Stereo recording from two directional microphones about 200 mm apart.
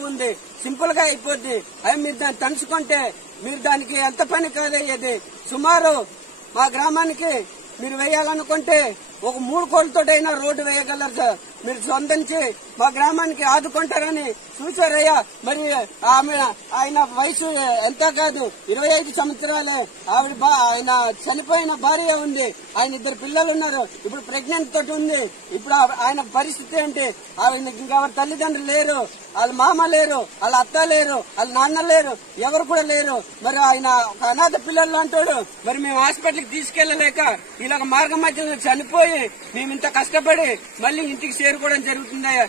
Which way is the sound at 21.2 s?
20° left (ahead or behind).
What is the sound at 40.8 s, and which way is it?
Speech, 45° left (ahead or behind).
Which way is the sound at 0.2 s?
15° left (ahead or behind).